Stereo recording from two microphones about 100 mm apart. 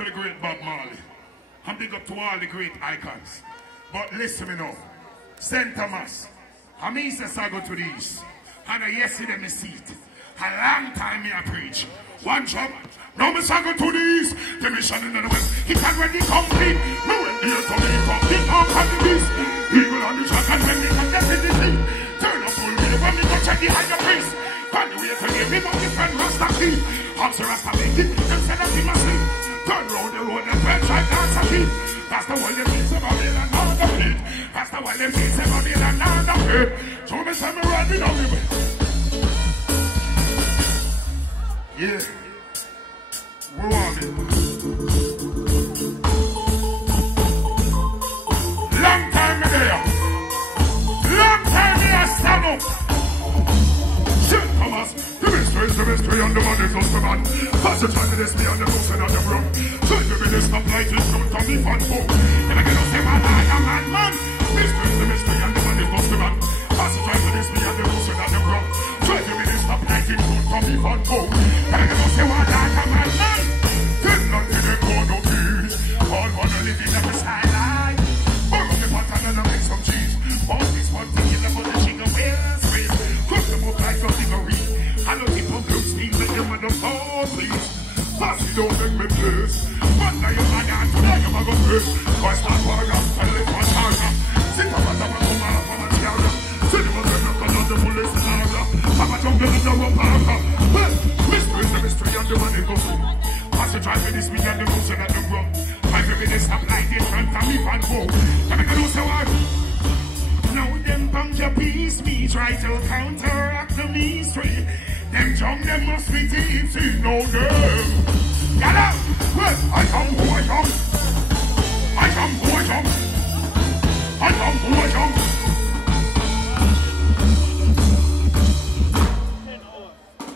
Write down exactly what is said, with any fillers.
The great Bob Marley. And big up to all the great icons. But listen me now. Saint Thomas. I mean says I go to the east. And I yesterday me see it. A long time me I preach. One job. Now me say go to the east. The mission in the west. It already complete. Me went here to meet up. Pick up on the beast. People on the track and when they can get in the sea. Turn up full with when me go check the higher priest. Find the way to give me my different Rasta key. Answer Rasta make it. Them say that he must sleep. Turn round the road and friends like dance a kid. That's the way they meet somebody and not the pit. That's the way they meet somebody and not the pit. So me say me run me down the way. Yeah. We want it. Long time me there. Long time me I stand up. Saint Thomas. The mystery is the mystery and the man is just the man. Pass the time to this me and the moose and the broom. So if you be this stop like it, don't tell me fun home. Never get no say man, I am man, man. Mystery is the mystery and the man is just the man. Pass the time to this me and the moose and the broom. So if you be this stop like it, don't tell me fun home. Never get no say man, I am man, man. Then not in the corner of peace. All wanna live in the skyline. Borrow the pattern and I make some cheese. All this one thing in the body, she go wear space. Cook them up like a figurine. I don't keep on blue steam with them and the fall, please. Pass it don't make me place. But now you're my dad, today you're my good place. I start warring up, I live on target. Sit up at the bottom of my area. Sit up at the bottom of the police area. I'm a jungle in the rope parker. Well, mystery is the mystery and the money goes in. Pass the drive with this me and the motion and the rum. Five minutes stop like in front of me and home. Can I go so hard? Now them bang your peace, me try to counteract the mystery. Them jump, them must be thieves, you know them. Get out! Well, I come who I come. I come who I come. I come who I come.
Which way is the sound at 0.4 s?
15° right (ahead or behind).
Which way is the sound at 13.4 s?
15° right (ahead or behind).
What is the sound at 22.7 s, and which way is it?
Music, 15° right (ahead or behind).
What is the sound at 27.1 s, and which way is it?
Speech, 15° right (ahead or behind).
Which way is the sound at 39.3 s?
20° left (ahead or behind).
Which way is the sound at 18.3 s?
15° right (ahead or behind).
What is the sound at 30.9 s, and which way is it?
Music, 20° left (ahead or behind).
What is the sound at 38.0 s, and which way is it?
Speech, 15° right (ahead or behind).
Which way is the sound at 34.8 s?
20° left (ahead or behind).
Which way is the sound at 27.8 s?
20° left (ahead or behind).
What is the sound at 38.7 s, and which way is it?
Music, 15° right (ahead or behind).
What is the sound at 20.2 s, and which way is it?
Music, 15° right (ahead or behind).